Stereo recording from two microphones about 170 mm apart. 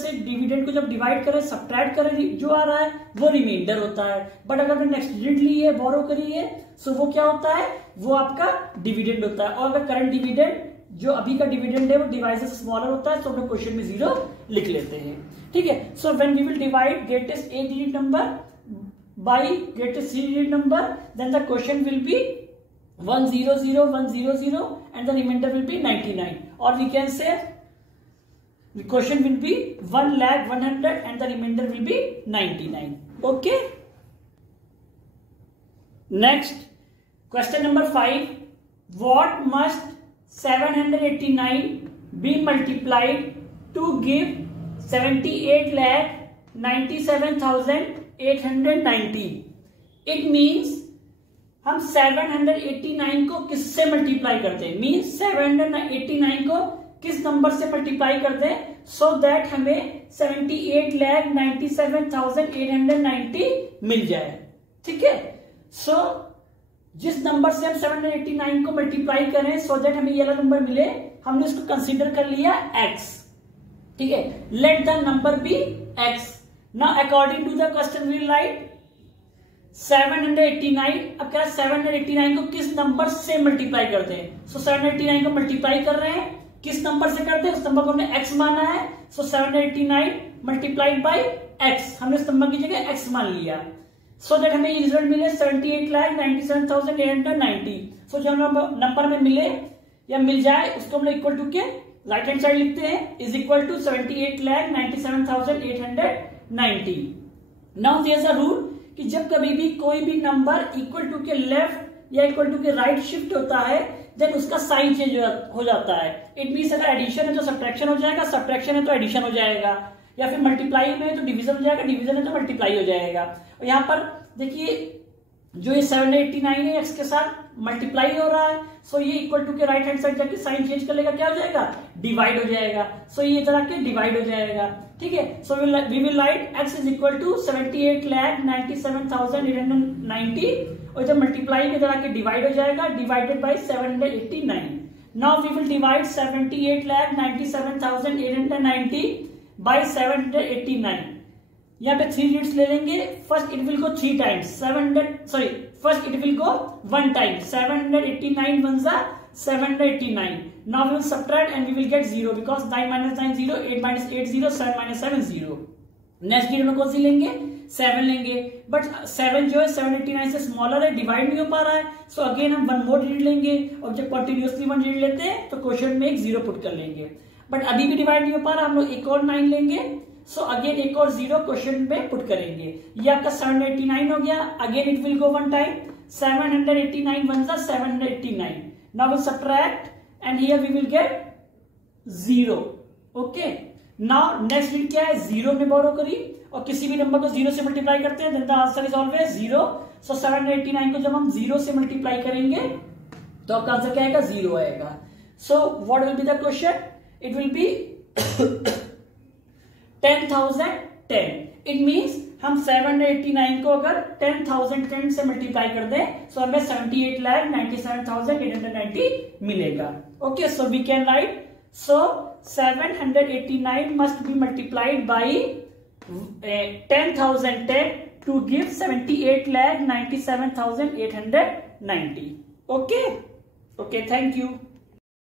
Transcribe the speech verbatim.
से डिविडेंड को जब डिवाइड करें, सब्ट्रैक्ट करें, जो आ रहा है वो रिमाइंडर होता है। बट अगर आपने नेक्स्ट क्रेडिट ली है, बोरो करी है, सो वो क्या होता है, वो आपका डिविडेंड होता है। और अगर करंट डिविडेंड जो अभी का डिविडेंड है वो डिवाइड से स्मॉलर होता है, तो हम लोग क्वेश्चन में जीरो लिख लेते हैं। ठीक है, so when we will divide greatest A digit number by greatest C digit number, then the question will be one zero zero one zero zero and the remainder will be ninety-nine, or we can say the question will be one lakh one hundred and the remainder will be ninety-nine. Okay, next question number five, what must seven hundred eighty-nine be multiplied to give seventy-eight lakh ninety-seven thousand eight hundred ninety? It means हम seven hundred eighty-nine को किससे multiply करते हैं, means seven hundred eighty-nine को किस number से multiply करते हैं, सो दैट हमें seventy-eight lakh ninety-seven thousand eight hundred ninety मिल जाए। ठीक है, सो so, जिस नंबर से हम seven hundred eighty-nine को मल्टीप्लाई करें सो दैट हमें ये वाला नंबर मिले, हमने इसको कंसीडर कर लिया x। ठीक है, let the number B x। Now according to the question we write seven hundred eighty-nine। अब क्या seven hundred eighty-nine को किस नंबर से मल्टीप्लाई करते हैं, सो so, seven hundred eighty-nine को मल्टीप्लाई कर रहे हैं, किस नंबर से करते हैं, उस नंबर को हमने x माना है, सो so, seven hundred eighty-nine multiplied by x, हमने इस नंबर की जगह x मान लिया, सो so, दैट हमें ये रिजल्ट मिले seventy-eight lakh ninety-seven thousand eight hundred ninety। सो जो नंबर में मिले या मिल जाए उसको हम लोग इक्वल टू के राइट हैंड साइड लिखते हैं, is equal to seventy-eight lakh ninety-seven thousand eight hundred ninety। Now there is a rule कि जब कभी भी कोई भी नंबर इक्वल टू के लेफ्ट या इक्वल टू के राइट शिफ्ट होता है, देन उसका साइन चेंज हो जाता है। इट मींस अगर एडिशन है तो सब्ट्रैक्शन हो जाएगा, सब्ट्रैक्शन है तो एडिशन हो जाएगा, या फिर मल्टीप्लाई में तो डिवीजन हो जाएगा, डिवीजन है तो मल्टीप्लाई हो जाएगा। और यहाँ पर देखिए जो ये seven hundred eighty-nine है एक्स के साथ मल्टीप्लाई हो रहा है, सो ये इक्वल टू के राइट हैंड साइड जाके साइन चेंज कर लेगा, क्या हो जाएगा, डिवाइड हो जाएगा, सो ये तरह के डिवाइड हो जाएगा। ठीक है, so we will write x is equal to seventy-eight lakh ninety-seven thousand eight hundred ninety, और जब मल्टीप्लाई में तरह के डिवाइड हो जाएगा, divided by seven hundred eighty-nine। Now we will divide seventy-eight lakh ninety-seven thousand eight hundred ninety bye seven hundred eighty-nine। यहाँ पे three digits ले लेंगे, first it will go three times seven hundred sorry first it will go one time, seven hundred eighty-nine ones are seven hundred eighty-nine। Now we will subtract and we will get zero because nine minus nine zero, eight minus eight zero, seven minus seven zero। Next digit में कौन सी लेंगे, seven लेंगे, but seven जो है seven eighty-nine से smaller है, divide नहीं हो पा रहा है, सो so अगेन हम वन मोर डिजिट लेंगे, और जब कंटिन्यूअसली वन डिजिट लेते हैं तो क्वेश्चन में एक जीरो पुट कर लेंगे, बट अभी भी डिवाइड नहीं हो पा रहा, हम लोग एक और नाइन लेंगे, सो so अगेन एक और जीरो क्वेश्चन में पुट करेंगे। ये आपका seven hundred eighty-nine हो गया, again it will go one time, seven hundred eighty-nine ones are seven hundred eighty-nine। Now we'll subtract and here we will get zero। Okay, now next digit क्या है, zero में बोरो करी, और किसी भी number को जीरो से मल्टीप्लाई करते हैं, then the answer is always zero। So seven hundred eighty-nine को जब हम जीरो से मल्टीप्लाई करेंगे तो आपका आंसर क्या आएगा, जीरो आएगा। So what will be the question? It will be ten thousand ten। It means हम seven hundred eighty-nine को अगर ten thousand ten से मल्टीप्लाई कर दें तो हमें seventy-eight lakh ninety-seven thousand eight hundred ninety मिलेगा। Okay, so we can write, so seven hundred eighty-nine must be multiplied by ten thousand ten to give seventy-eight lakh ninety-seven thousand eight hundred ninety। Okay okay, thank you.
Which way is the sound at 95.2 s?
20° right (ahead or behind).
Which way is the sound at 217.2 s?
20° right (ahead or behind).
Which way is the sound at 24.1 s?
35° right (ahead or behind).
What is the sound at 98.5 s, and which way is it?
A woman's voice, 35° right (ahead or behind).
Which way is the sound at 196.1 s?
35° right (ahead or behind).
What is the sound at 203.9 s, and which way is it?
A woman's voice, 20° right (ahead or behind).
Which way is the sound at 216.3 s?
35° right (ahead or behind).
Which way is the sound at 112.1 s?
20° right (ahead or behind).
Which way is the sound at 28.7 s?
35° right (ahead or behind).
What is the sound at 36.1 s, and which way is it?
A woman's voice, 35° right (ahead or behind).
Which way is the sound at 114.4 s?
35° right (ahead or behind).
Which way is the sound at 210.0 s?
35° right (ahead or behind).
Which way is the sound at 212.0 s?
40° right (ahead or behind).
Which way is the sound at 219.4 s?
15° right (ahead or behind).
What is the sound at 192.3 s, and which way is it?
A woman's voice, 20° right (ahead or behind).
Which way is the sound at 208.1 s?
40° right (ahead or behind).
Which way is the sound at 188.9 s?
35° right (ahead or behind).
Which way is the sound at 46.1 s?
20° right (ahead or behind).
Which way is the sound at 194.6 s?
35° right (ahead or behind).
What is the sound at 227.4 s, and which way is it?
A woman's voice, 20° right (ahead or behind).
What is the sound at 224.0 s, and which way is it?
A woman's voice, 20° right (ahead or behind).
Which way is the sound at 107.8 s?
40° right (ahead or behind).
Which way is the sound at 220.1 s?
35° right (ahead or behind).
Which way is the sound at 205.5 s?
35° right (ahead or behind).